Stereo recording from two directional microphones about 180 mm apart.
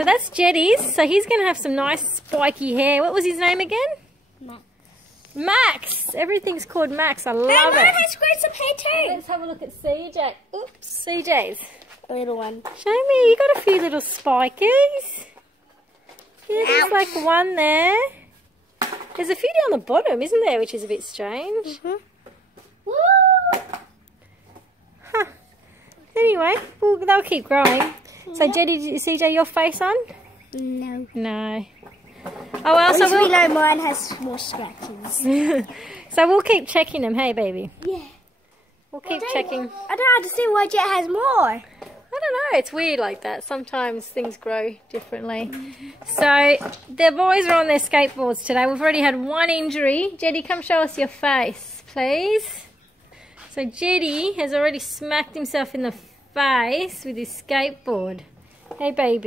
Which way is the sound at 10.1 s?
40° right (ahead or behind).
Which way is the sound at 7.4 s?
50° left (ahead or behind).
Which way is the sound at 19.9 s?
5° right (ahead or behind).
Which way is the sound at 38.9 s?
5° right (ahead or behind).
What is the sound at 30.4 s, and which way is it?
Speech, 55° left (ahead or behind).